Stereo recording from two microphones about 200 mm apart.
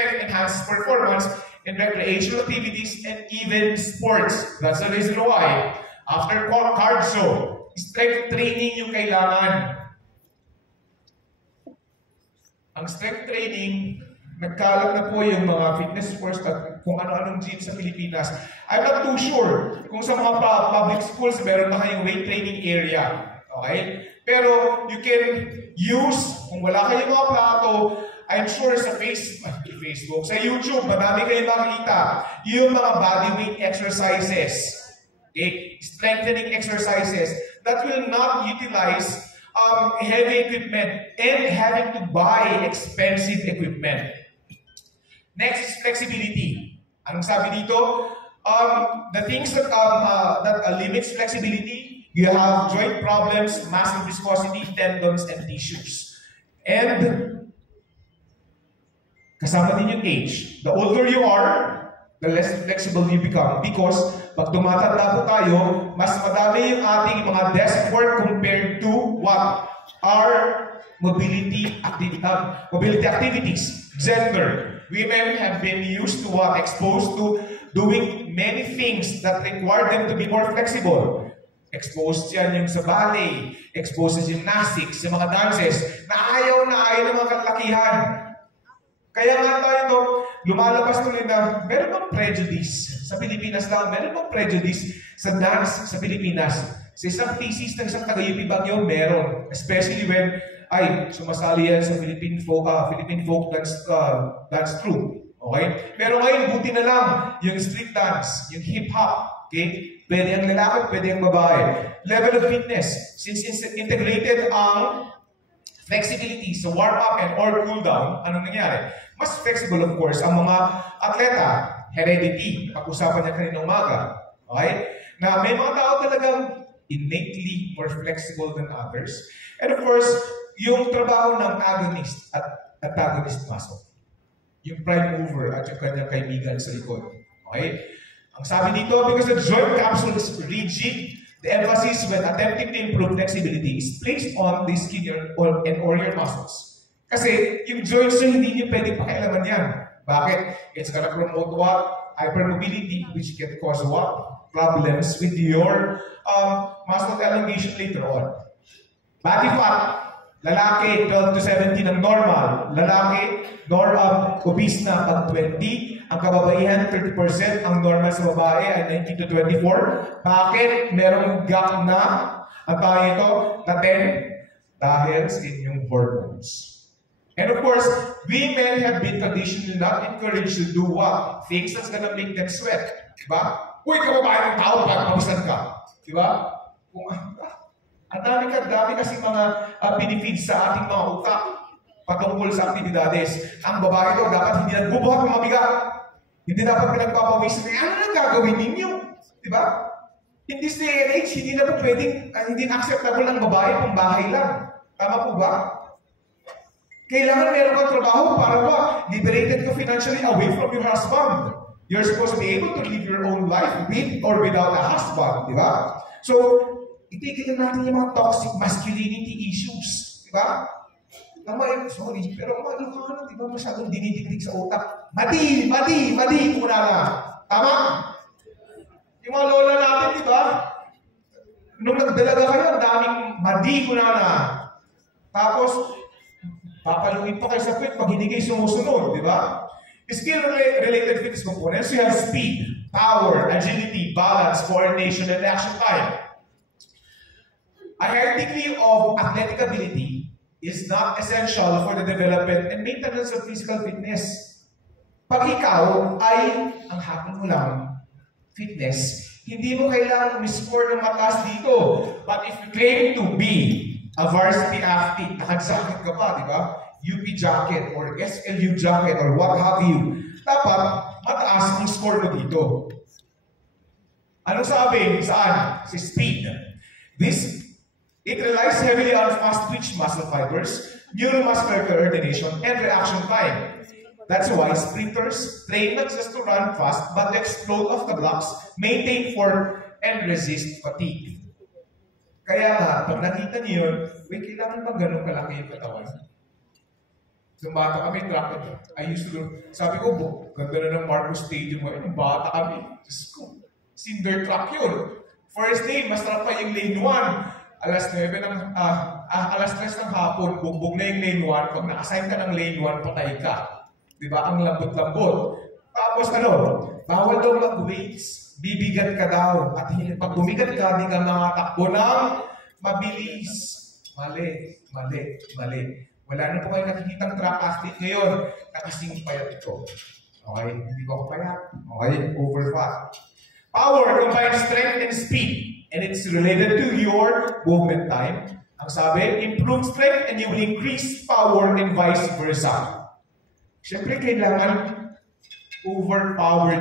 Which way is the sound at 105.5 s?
40° right (ahead or behind).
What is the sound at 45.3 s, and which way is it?
A man's voice, 45° right (ahead or behind).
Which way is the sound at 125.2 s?
45° right (ahead or behind).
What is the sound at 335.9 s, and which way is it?
A man's voice, 40° right (ahead or behind).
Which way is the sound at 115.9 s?
45° right (ahead or behind).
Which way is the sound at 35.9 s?
45° right (ahead or behind).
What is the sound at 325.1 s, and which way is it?
A man's voice, 45° right (ahead or behind).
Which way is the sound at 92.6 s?
40° right (ahead or behind).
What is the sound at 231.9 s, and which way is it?
Speech, 45° right (ahead or behind).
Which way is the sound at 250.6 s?
45° right (ahead or behind).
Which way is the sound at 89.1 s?
40° right (ahead or behind).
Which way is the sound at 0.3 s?
45° right (ahead or behind).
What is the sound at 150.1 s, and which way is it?
A man's voice, 45° right (ahead or behind).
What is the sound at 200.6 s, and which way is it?
A woman's voice, 45° right (ahead or behind).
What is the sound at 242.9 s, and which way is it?
A man's voice, 45° right (ahead or behind).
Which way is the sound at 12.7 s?
45° right (ahead or behind).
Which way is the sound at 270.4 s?
40° right (ahead or behind).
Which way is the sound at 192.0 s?
45° right (ahead or behind).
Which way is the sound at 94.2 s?
40° right (ahead or behind).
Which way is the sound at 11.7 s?
45° right (ahead or behind).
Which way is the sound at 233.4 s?
45° right (ahead or behind).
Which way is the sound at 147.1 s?
40° right (ahead or behind).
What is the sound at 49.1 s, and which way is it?
A man's voice, 45° right (ahead or behind).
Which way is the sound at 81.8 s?
40° right (ahead or behind).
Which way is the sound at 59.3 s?
40° right (ahead or behind).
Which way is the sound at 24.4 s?
40° right (ahead or behind).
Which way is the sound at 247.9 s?
45° right (ahead or behind).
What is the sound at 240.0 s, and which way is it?
A man's voice, 45° right (ahead or behind).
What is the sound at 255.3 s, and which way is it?
A man's voice, 45° right (ahead or behind).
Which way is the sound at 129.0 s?
45° right (ahead or behind).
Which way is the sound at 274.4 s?
45° right (ahead or behind).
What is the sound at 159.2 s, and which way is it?
A man's voice, 40° right (ahead or behind).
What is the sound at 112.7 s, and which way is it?
A man's voice, 40° right (ahead or behind).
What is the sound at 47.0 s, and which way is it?
A man's voice, 45° right (ahead or behind).